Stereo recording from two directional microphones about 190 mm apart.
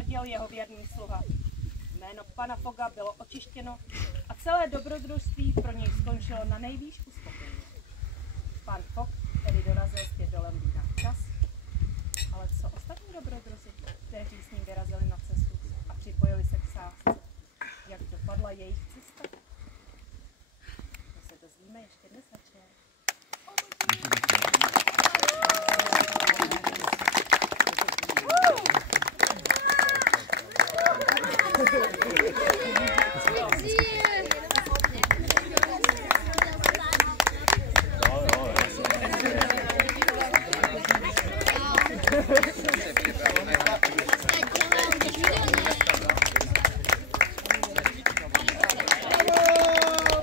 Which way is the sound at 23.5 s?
5° left (ahead or behind).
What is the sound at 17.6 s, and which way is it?
Stir, 55° left (ahead or behind).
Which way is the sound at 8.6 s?
15° left (ahead or behind).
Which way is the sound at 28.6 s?
40° right (ahead or behind).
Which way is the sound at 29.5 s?
55° right (ahead or behind).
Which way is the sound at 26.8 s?
35° right (ahead or behind).